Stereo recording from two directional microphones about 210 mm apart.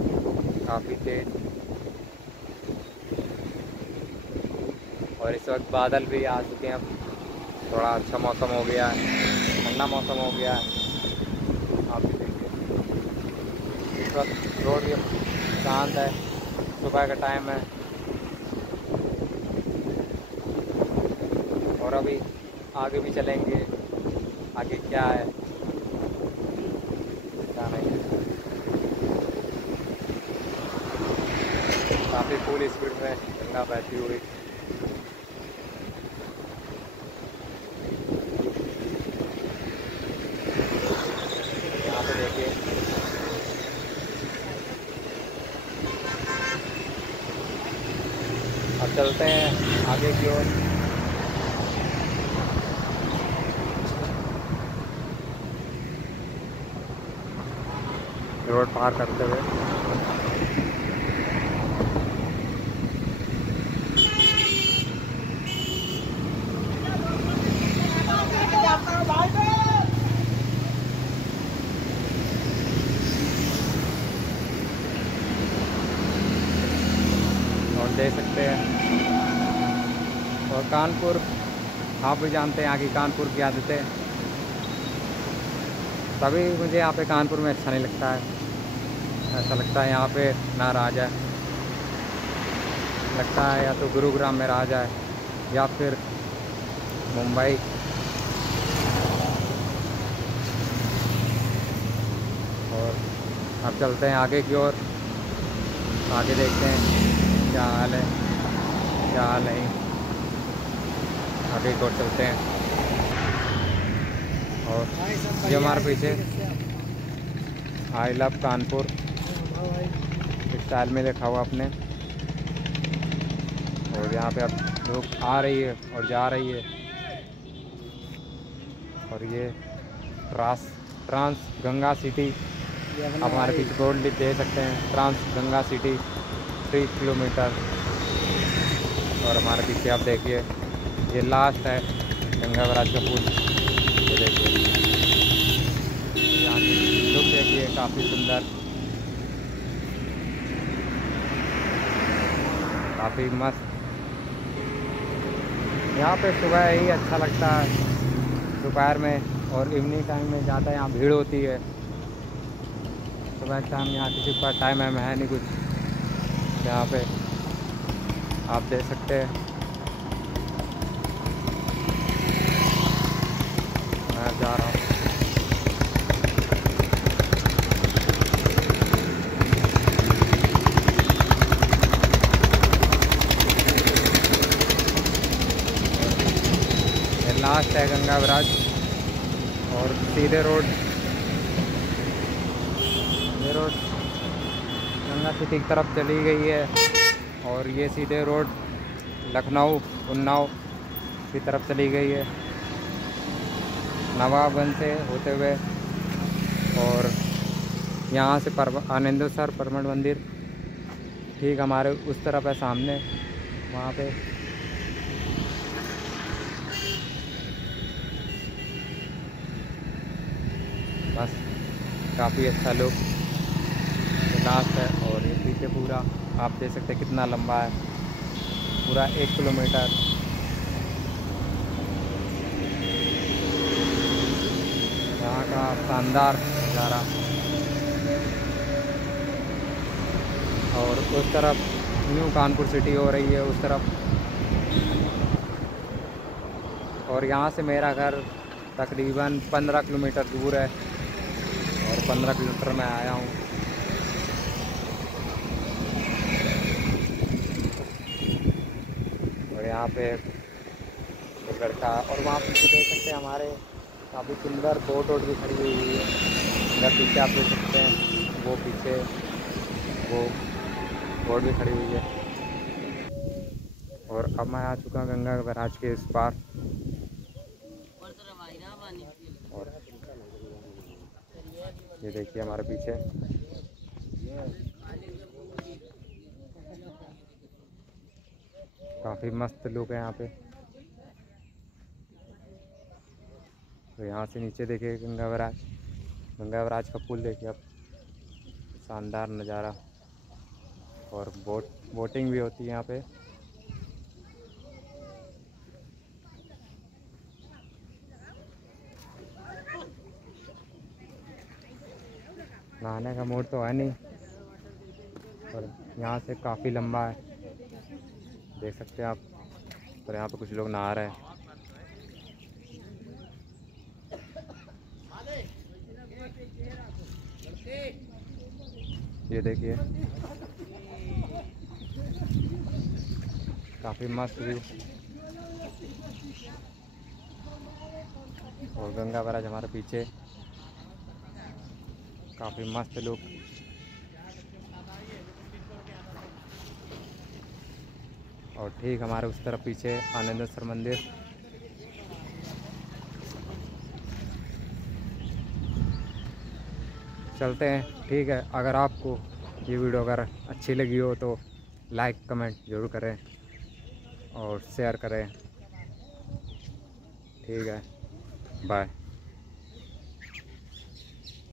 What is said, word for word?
काफ़ी तेज, और इस वक्त बादल भी आ चुके हैं। थोड़ा अच्छा मौसम हो गया है, ठंडा मौसम हो गया है। आप भी देखिए इस वक्त रोड भी शांत है, सुबह का टाइम है, और अभी आगे भी चलेंगे, आगे क्या है क्या नहीं। काफ़ी फुल स्पीड में गंगा बहती हुई, यहाँ पे देखिए अब चलते हैं आगे की ओर। रोड पार करते हुए और देख सकते हैं, और कानपुर आप भी जानते हैं यहाँ की कानपुर की आदतें, तभी मुझे यहाँ पे कानपुर में अच्छा नहीं लगता है। ऐसा लगता है यहाँ पे ना रहा जाए, लगता है या तो गुरुग्राम में रहा जाए या फिर मुंबई। और अब चलते हैं आगे की ओर, आगे देखते हैं क्या हाल है क्या हाल नहीं, आगे की ओर चलते हैं। और ये हमारे पीछे आई लव कानपुर स्टाइल में लिखा हुआ अपने, और यहाँ पे अब लोग आ रही है और जा रही है। और ये ट्रांस ट्रांस गंगा सिटी, आप हमारे पीछे बोर्ड दे सकते हैं, trans Ganga city three kilometre. और हमारे पीछे आप देखिए ये लास्ट है गंगा बराज का पुल, ये देखिए यहाँ की लुक देखिए काफ़ी सुंदर, काफ़ी मस्त। यहाँ पे सुबह ही अच्छा लगता है, दोपहर में और इवनिंग टाइम में ज़्यादा यहाँ भीड़ होती है। सुबह शाम यहाँ किसी का टाइम है है नहीं कुछ। यहाँ पे आप देख सकते हैं मैं जा रहा हूँ। लास्ट है गंगा बराज और सीधे रोड, ये रोड गंगा सिटी की तरफ चली गई है, और ये सीधे रोड लखनऊ उन्नाव की तरफ चली गई है, नवाबगंज से होते हुए, और यहाँ से आनंदेश्वर परमठ मंदिर ठीक हमारे उस तरफ है सामने, वहाँ पे बस काफ़ी अच्छा लुक लास्ट है। और ये पीछे पूरा आप देख सकते हैं कितना लंबा है, पूरा एक किलोमीटर। यहाँ का शानदार नज़ारा, और उस तरफ न्यू कानपुर सिटी हो रही है उस तरफ, और यहाँ से मेरा घर तकरीबन पंद्रह किलोमीटर दूर है, और पंद्रह किलोमीटर में आया हूँ। और यहाँ पे एक लड़का, और वहाँ पीछे देख सकते हैं हमारे काफ़ी सुंदर बोट वोट भी खड़ी हुई है। अगर पीछे आप देख सकते हैं वो पीछे वो बोट भी खड़ी हुई है। और अब मैं आ चुका गंगा बैराज के इस पार, और ये देखिए हमारे पीछे काफ़ी मस्त लुक है यहाँ पे। तो यहाँ से नीचे देखिए गंगा बैराज, गंगा बैराज का पुल देखिए अब, शानदार नज़ारा। और बोट बोटिंग भी होती है यहाँ पे। नहाने का मूड तो है नहीं, और यहाँ से काफ़ी लंबा है, देख सकते हैं आप। और यहाँ पे कुछ लोग नहा रहे हैं। ये देखिए काफ़ी मस्त व्यू। और गंगा बैराज हमारे पीछे, काफ़ी मस्त लुक। और ठीक हमारे उस तरफ पीछे आनंदेश्वर मंदिर। चलते हैं, ठीक है। अगर आपको ये वीडियो अगर अच्छी लगी हो तो लाइक कमेंट ज़रूर करें और शेयर करें, ठीक है। बाय।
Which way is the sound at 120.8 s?
5° right (ahead or behind).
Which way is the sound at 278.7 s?
Centre (ahead or behind).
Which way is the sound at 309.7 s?
50° left (ahead or behind).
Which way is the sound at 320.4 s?
5° right (ahead or behind).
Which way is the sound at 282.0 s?
Centre (ahead or behind).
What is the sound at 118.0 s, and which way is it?
Speech, 5° right (ahead or behind).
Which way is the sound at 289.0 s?
Centre (ahead or behind).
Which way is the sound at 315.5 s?
5° left (ahead or behind).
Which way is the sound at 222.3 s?
60° right (ahead or behind).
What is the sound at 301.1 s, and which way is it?
Speech, 5° right (ahead or behind).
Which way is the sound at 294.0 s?
Centre (ahead or behind).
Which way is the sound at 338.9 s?
5° right (ahead or behind).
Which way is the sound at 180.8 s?
5° left (ahead or behind).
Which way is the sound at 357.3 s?
Centre (ahead or behind).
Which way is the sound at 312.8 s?
10° left (ahead or behind).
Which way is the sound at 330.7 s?
30° left (ahead or behind).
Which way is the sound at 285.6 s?
5° left (ahead or behind).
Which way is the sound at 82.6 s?
5° right (ahead or behind).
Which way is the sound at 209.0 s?
5° right (ahead or behind).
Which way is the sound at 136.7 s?
5° right (ahead or behind).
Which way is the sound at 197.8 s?
5° right (ahead or behind).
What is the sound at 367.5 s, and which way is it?
Speech, 5° right (ahead or behind).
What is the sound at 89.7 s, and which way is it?
Speech, 10° right (ahead or behind).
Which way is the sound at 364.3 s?
Centre (ahead or behind).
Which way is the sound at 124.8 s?
10° left (ahead or behind).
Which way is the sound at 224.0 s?
55° right (ahead or behind).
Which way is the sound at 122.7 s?
30° left (ahead or behind).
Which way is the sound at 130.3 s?
5° right (ahead or behind).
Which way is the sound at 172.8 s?
20° right (ahead or behind).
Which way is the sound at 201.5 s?
5° right (ahead or behind).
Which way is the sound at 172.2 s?
50° right (ahead or behind).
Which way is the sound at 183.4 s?
40° right (ahead or behind).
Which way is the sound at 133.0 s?
45° left (ahead or behind).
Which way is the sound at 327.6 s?
50° right (ahead or behind).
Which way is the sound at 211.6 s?
10° right (ahead or behind).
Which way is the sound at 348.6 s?
5° right (ahead or behind).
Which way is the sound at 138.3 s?
45° left (ahead or behind).